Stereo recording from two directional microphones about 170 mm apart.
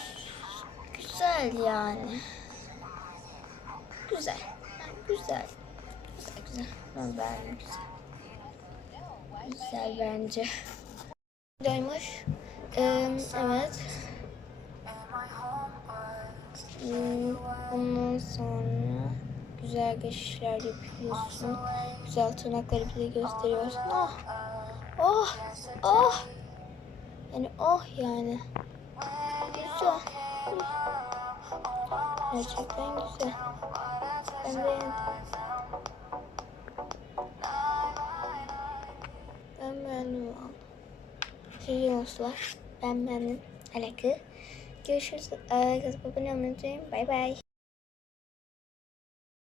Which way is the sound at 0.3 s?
30° right (ahead or behind).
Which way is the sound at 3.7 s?
30° right (ahead or behind).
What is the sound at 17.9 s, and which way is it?
Music, centre (ahead or behind).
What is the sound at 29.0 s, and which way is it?
Music, 25° right (ahead or behind).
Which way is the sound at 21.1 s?
30° right (ahead or behind).